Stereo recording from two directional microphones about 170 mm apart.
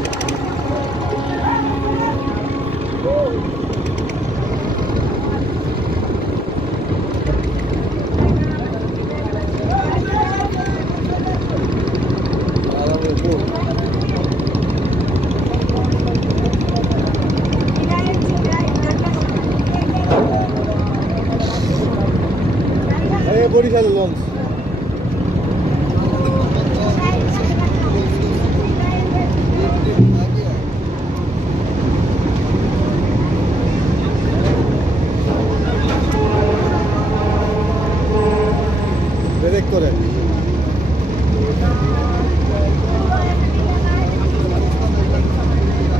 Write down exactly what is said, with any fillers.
Barishal launch break করে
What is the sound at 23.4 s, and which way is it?
Speech, 50° right (ahead or behind).